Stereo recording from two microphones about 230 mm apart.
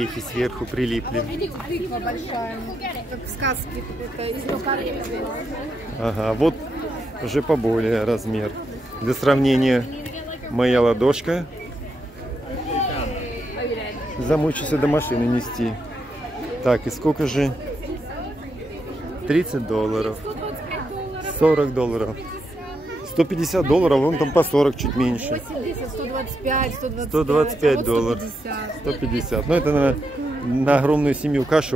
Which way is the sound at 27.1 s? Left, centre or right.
Centre.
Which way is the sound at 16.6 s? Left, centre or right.
Centre.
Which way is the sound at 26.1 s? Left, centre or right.
Right.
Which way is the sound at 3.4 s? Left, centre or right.
Right.